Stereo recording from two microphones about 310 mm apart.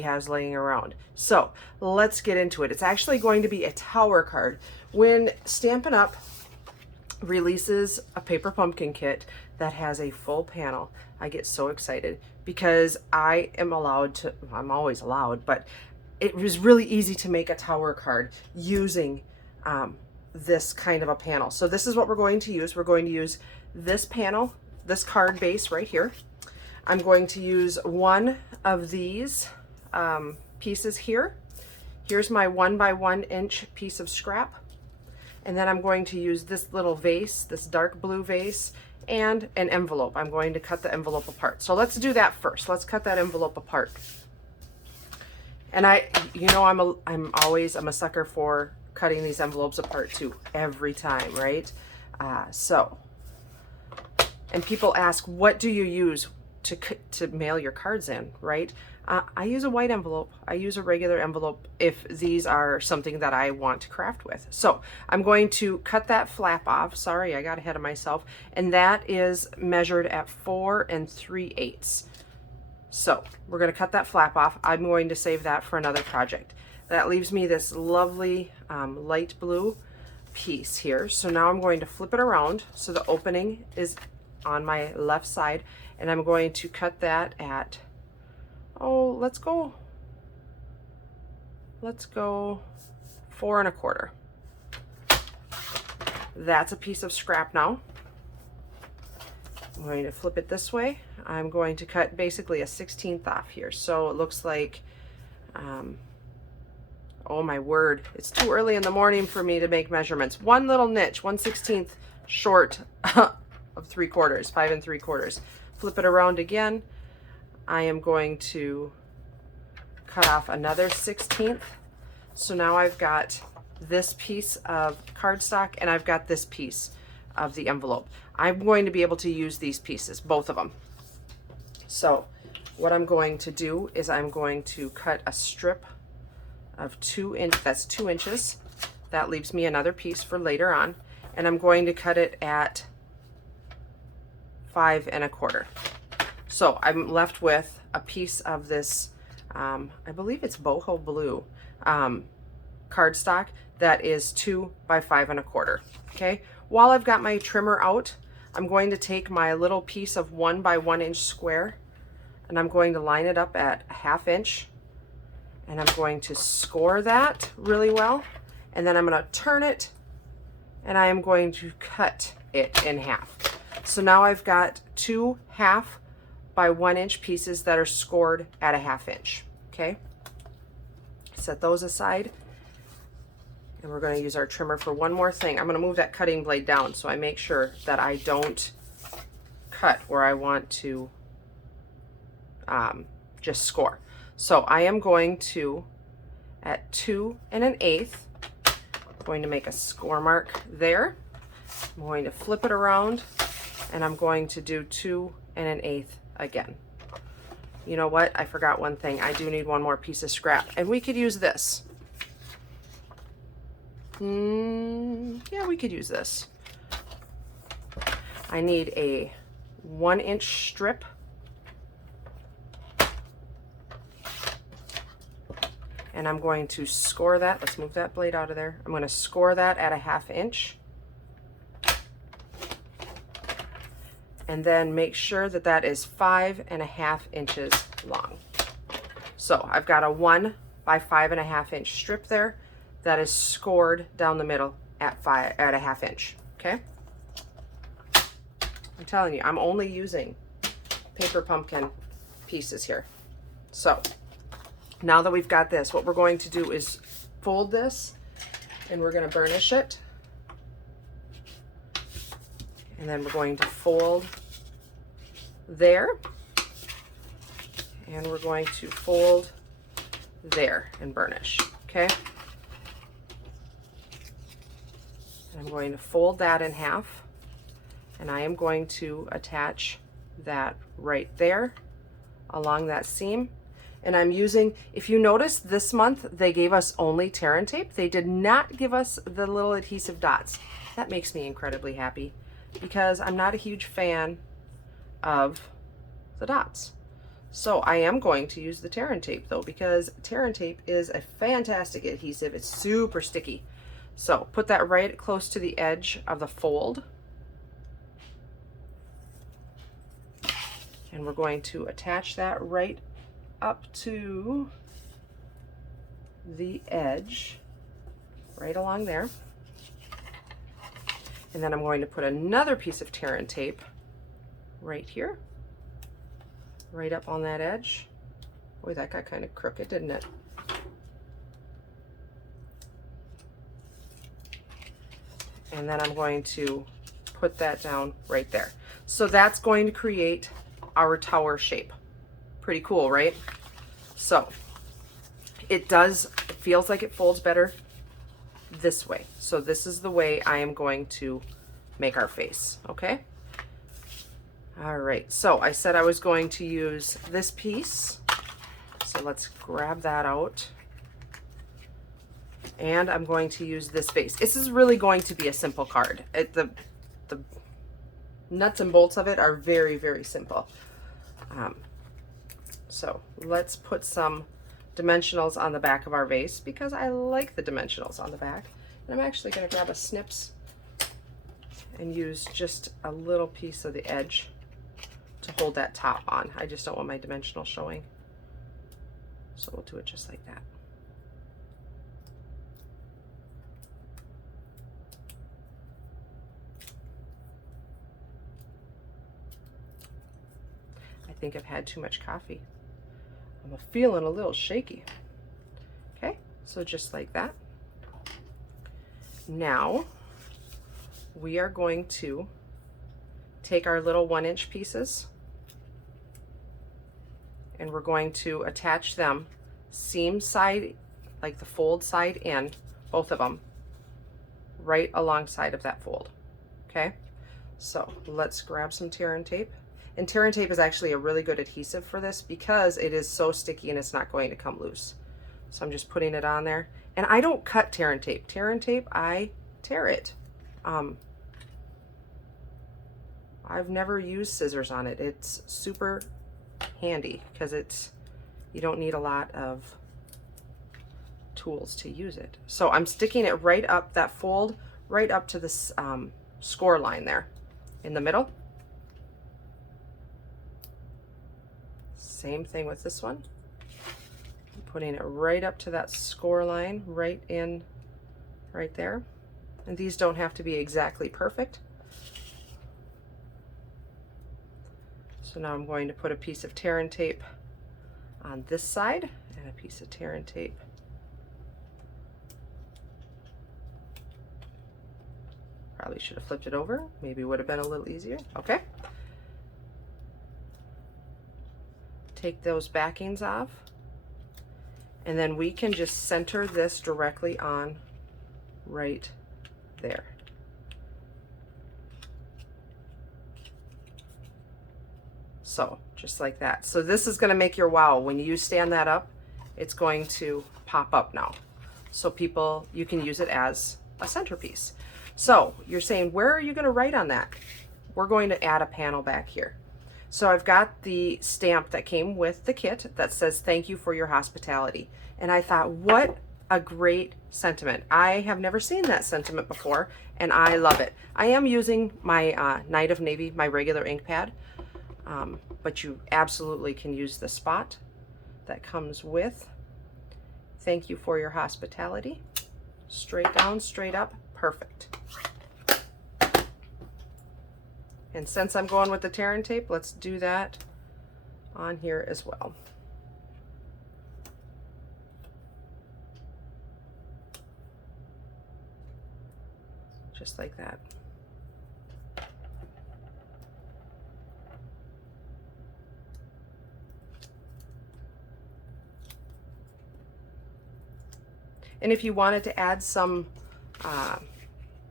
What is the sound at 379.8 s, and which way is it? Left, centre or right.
Chopping, centre.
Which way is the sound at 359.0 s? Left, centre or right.
Centre.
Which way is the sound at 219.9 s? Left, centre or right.
Centre.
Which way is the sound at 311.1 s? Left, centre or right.
Centre.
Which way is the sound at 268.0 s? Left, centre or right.
Centre.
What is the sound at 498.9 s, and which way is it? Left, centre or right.
Speech, centre.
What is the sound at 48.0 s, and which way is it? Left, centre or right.
Speech, centre.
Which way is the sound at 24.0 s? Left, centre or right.
Centre.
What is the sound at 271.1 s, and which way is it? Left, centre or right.
Speech, centre.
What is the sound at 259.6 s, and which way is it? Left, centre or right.
Speech, centre.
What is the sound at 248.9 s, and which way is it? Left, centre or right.
Speech, centre.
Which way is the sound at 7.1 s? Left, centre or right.
Centre.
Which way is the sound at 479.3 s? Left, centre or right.
Centre.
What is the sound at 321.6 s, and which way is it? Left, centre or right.
Speech, centre.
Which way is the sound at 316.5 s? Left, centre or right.
Centre.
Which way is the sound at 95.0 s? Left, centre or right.
Centre.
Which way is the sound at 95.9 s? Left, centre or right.
Centre.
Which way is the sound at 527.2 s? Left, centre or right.
Centre.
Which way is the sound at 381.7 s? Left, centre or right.
Centre.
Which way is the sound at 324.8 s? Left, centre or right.
Centre.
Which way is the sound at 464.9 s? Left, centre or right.
Centre.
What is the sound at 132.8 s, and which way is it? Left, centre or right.
Speech, centre.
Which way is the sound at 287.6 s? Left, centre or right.
Centre.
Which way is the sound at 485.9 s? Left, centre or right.
Centre.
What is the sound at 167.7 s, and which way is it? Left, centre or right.
Speech, centre.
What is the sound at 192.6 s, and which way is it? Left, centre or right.
Speech, centre.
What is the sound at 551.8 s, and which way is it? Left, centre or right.
A woman's voice, centre.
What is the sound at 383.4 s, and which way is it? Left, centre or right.
Speech, centre.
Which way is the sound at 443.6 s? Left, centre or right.
Centre.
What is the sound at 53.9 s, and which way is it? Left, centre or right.
Speech, centre.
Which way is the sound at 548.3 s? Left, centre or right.
Centre.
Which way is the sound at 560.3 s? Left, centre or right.
Centre.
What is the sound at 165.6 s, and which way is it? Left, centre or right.
Speech, centre.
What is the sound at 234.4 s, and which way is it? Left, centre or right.
A woman's voice, centre.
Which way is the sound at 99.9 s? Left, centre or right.
Centre.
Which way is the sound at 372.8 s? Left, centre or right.
Centre.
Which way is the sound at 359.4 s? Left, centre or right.
Centre.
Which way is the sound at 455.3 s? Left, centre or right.
Centre.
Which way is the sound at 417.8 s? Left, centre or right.
Centre.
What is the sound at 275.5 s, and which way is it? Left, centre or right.
Speech, centre.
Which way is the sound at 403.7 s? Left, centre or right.
Centre.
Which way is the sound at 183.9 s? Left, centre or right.
Centre.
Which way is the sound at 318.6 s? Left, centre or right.
Centre.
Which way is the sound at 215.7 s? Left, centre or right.
Centre.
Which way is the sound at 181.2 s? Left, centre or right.
Centre.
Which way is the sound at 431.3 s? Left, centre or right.
Centre.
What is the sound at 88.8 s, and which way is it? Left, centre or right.
Speech, centre.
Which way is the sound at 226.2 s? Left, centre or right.
Centre.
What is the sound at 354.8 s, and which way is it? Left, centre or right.
Speech, centre.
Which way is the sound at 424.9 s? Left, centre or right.
Centre.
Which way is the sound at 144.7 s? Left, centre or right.
Centre.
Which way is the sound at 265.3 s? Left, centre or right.
Centre.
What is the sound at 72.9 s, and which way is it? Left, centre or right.
Speech, centre.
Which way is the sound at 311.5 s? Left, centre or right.
Centre.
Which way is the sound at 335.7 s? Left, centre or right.
Centre.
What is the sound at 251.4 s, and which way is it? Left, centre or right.
Speech, centre.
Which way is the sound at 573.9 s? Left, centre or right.
Centre.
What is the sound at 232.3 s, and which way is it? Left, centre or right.
Printer, centre.